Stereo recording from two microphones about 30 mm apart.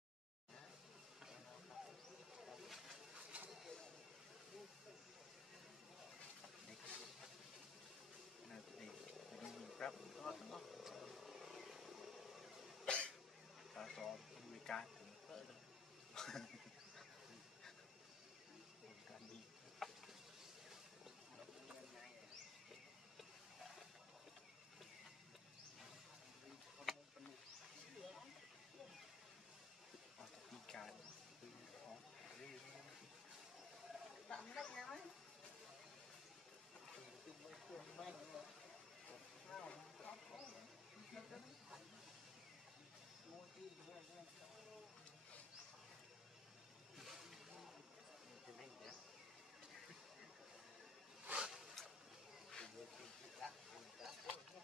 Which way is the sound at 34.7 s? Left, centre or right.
Centre.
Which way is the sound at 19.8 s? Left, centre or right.
Centre.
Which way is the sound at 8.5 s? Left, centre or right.
Centre.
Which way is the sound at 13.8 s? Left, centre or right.
Centre.